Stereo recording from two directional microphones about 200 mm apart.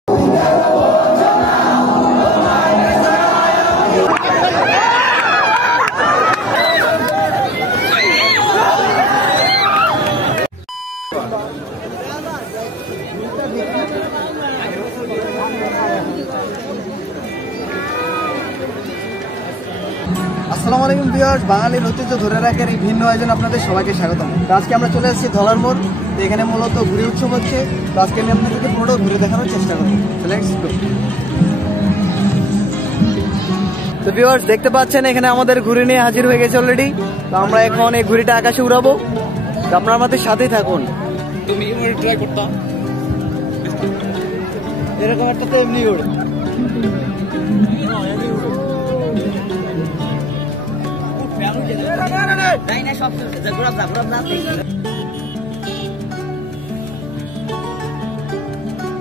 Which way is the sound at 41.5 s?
55° left (ahead or behind).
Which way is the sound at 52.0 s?
10° left (ahead or behind).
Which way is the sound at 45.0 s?
45° left (ahead or behind).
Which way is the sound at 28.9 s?
20° left (ahead or behind).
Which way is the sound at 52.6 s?
60° left (ahead or behind).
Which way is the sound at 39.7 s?
10° right (ahead or behind).